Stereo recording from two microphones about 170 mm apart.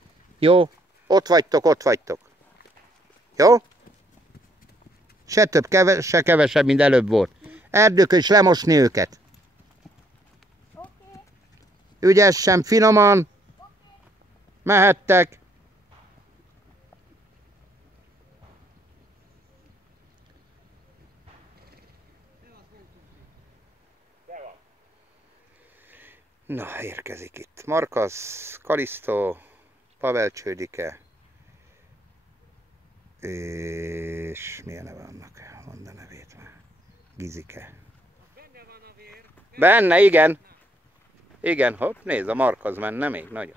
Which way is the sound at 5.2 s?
20° right (ahead or behind).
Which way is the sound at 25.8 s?
10° right (ahead or behind).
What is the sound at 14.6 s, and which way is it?
Speech, 15° right (ahead or behind).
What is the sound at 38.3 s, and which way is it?
Boat, 65° right (ahead or behind).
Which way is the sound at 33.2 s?
15° right (ahead or behind).